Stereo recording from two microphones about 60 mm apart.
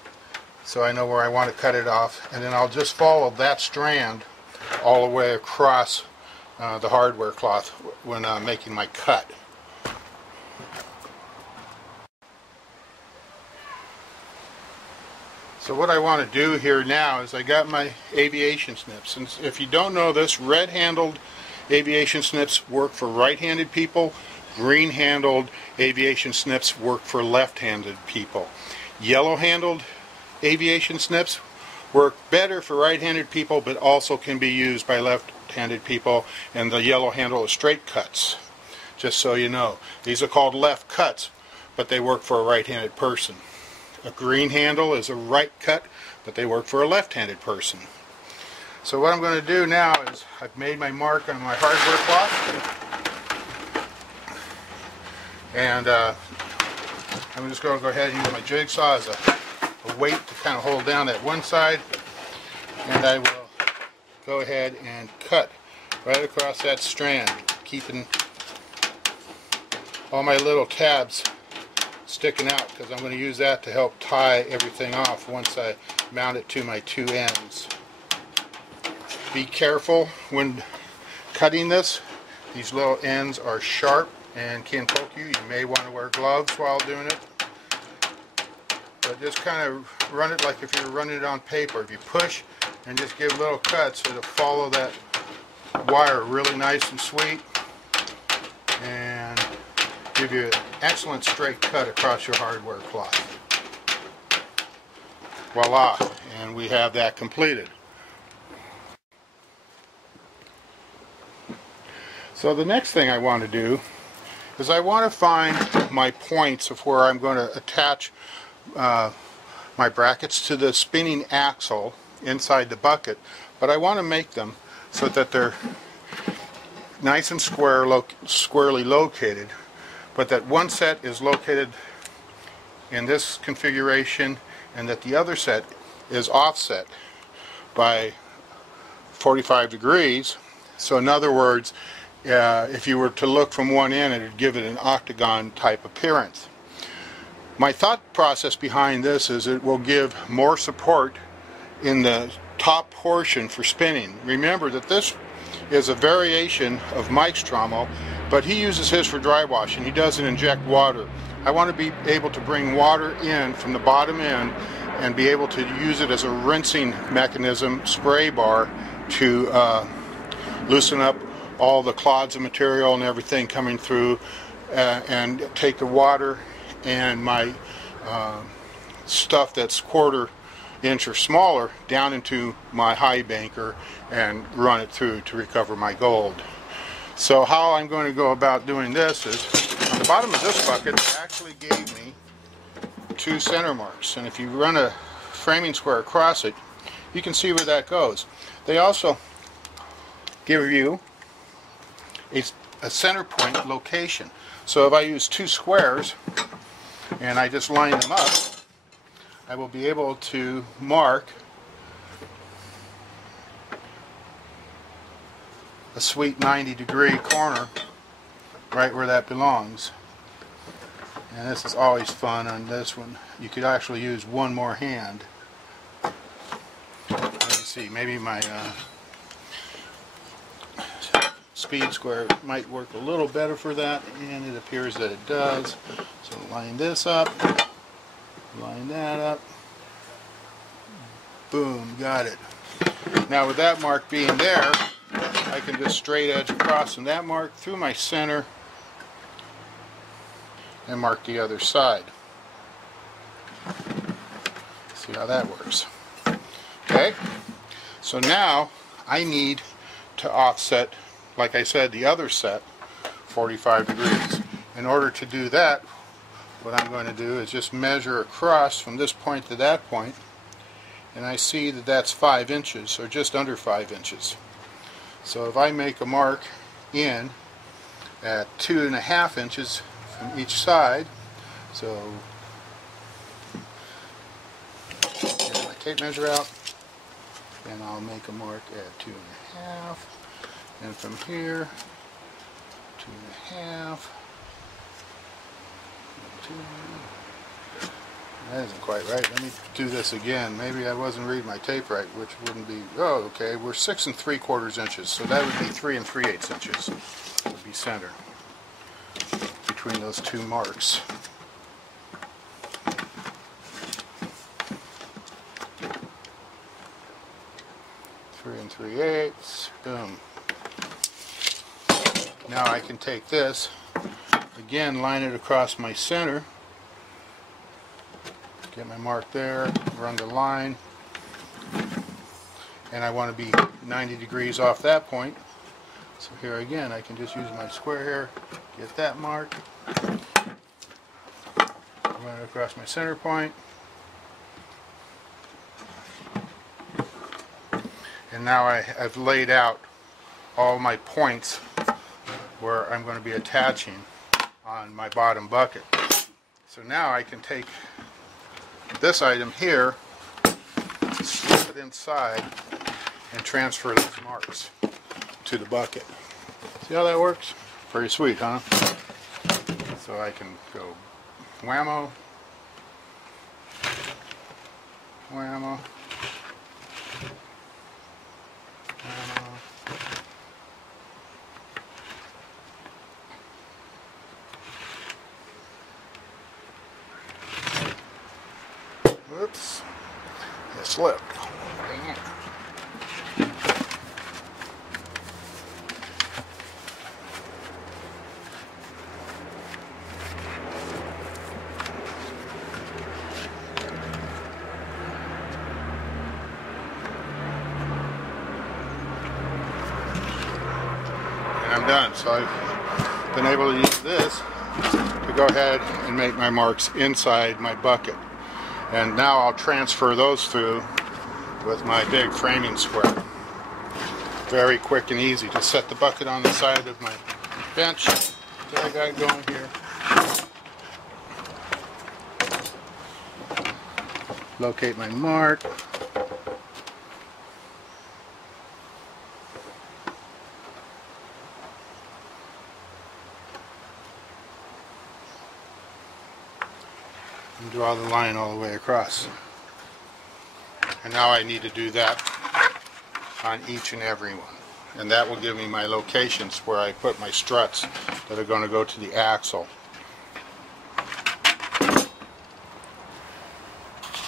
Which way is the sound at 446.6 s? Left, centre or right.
Centre.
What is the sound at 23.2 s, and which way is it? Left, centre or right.
Speech, centre.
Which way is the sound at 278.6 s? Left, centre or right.
Centre.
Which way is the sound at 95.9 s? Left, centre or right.
Centre.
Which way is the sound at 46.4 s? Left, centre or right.
Centre.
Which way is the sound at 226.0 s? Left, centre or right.
Centre.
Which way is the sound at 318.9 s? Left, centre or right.
Centre.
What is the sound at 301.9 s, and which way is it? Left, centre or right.
Speech, centre.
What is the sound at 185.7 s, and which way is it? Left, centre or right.
Speech, centre.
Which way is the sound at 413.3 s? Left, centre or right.
Centre.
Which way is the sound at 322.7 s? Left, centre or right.
Centre.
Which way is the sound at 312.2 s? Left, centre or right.
Centre.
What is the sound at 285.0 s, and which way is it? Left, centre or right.
Cutlery, centre.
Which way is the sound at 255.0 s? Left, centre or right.
Centre.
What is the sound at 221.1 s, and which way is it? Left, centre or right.
Mechanisms, centre.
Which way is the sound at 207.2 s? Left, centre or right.
Centre.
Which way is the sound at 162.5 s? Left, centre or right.
Centre.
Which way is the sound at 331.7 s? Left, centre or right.
Centre.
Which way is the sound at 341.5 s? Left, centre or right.
Centre.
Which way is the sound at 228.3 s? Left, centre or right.
Centre.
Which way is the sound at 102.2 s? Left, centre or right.
Centre.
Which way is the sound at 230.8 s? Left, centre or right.
Centre.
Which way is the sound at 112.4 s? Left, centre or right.
Right.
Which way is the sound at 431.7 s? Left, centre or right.
Centre.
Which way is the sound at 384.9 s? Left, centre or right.
Centre.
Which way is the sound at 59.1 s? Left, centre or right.
Centre.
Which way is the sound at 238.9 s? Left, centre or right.
Centre.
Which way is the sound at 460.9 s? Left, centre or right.
Centre.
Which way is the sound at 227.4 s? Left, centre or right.
Centre.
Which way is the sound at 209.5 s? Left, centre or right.
Centre.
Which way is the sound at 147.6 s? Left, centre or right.
Centre.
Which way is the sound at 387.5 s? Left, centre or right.
Centre.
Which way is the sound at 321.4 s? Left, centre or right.
Centre.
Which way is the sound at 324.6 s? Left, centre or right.
Centre.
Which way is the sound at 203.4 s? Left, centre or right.
Centre.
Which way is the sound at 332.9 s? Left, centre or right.
Centre.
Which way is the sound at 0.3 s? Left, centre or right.
Centre.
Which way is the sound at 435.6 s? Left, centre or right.
Centre.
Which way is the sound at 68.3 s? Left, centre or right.
Centre.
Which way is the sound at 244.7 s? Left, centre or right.
Centre.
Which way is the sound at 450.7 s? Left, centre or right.
Centre.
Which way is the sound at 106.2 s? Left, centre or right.
Centre.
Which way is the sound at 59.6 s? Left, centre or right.
Centre.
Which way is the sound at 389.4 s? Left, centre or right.
Centre.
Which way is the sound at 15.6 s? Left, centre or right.
Centre.